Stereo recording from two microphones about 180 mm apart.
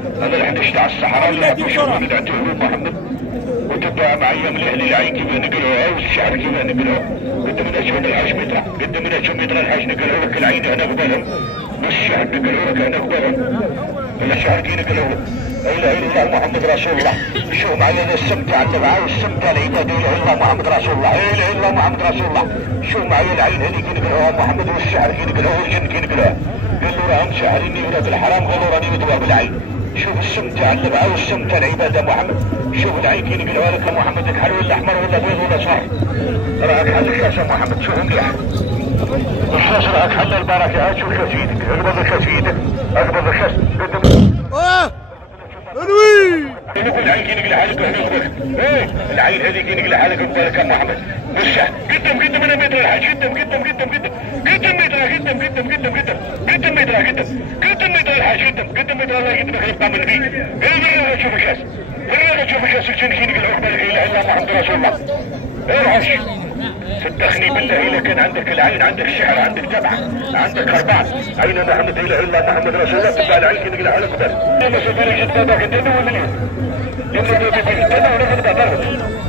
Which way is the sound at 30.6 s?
60° right (ahead or behind).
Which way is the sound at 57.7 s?
90° right.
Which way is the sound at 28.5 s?
30° right (ahead or behind).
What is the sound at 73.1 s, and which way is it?
A man's voice, 45° right (ahead or behind).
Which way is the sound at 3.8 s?
75° right (ahead or behind).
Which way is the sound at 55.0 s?
90° right.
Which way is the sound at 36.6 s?
70° right (ahead or behind).